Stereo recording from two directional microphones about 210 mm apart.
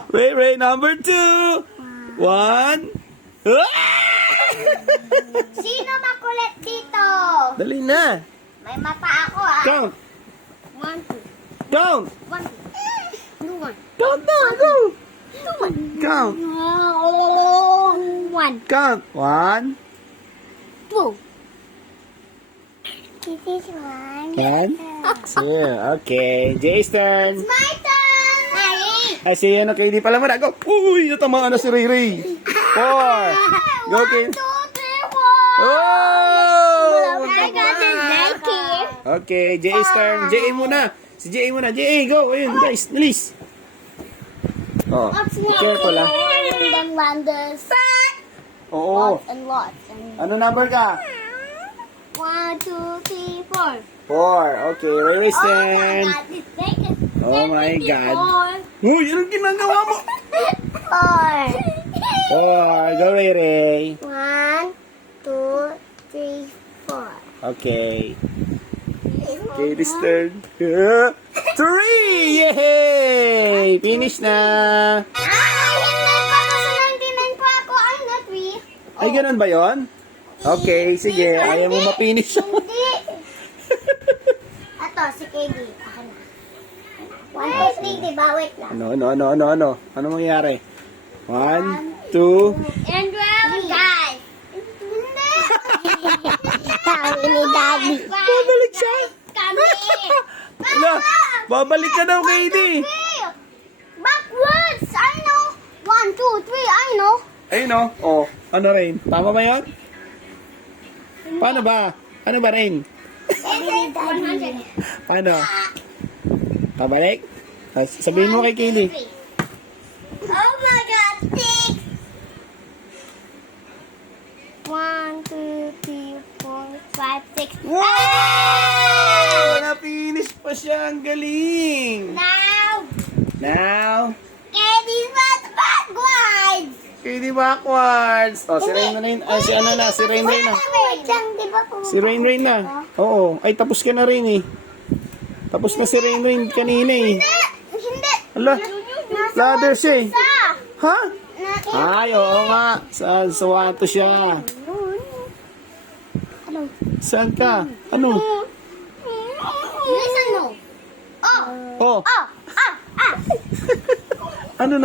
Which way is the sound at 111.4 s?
35° right (ahead or behind).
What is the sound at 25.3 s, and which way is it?
Speech, 20° right (ahead or behind).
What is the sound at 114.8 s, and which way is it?
Speech, 45° right (ahead or behind).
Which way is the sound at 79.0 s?
20° right (ahead or behind).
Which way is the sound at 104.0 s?
10° left (ahead or behind).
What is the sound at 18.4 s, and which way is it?
A child's voice, 20° right (ahead or behind).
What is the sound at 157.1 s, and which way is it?
A child's voice, 30° right (ahead or behind).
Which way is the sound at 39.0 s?
50° right (ahead or behind).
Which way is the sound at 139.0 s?
30° right (ahead or behind).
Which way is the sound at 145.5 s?
30° right (ahead or behind).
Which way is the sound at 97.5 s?
Centre (ahead or behind).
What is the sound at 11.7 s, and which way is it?
Speech, 30° right (ahead or behind).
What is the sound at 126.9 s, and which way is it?
Hands, 10° right (ahead or behind).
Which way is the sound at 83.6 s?
25° right (ahead or behind).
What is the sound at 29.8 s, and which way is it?
Speech, 15° right (ahead or behind).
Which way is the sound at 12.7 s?
40° right (ahead or behind).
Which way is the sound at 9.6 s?
40° right (ahead or behind).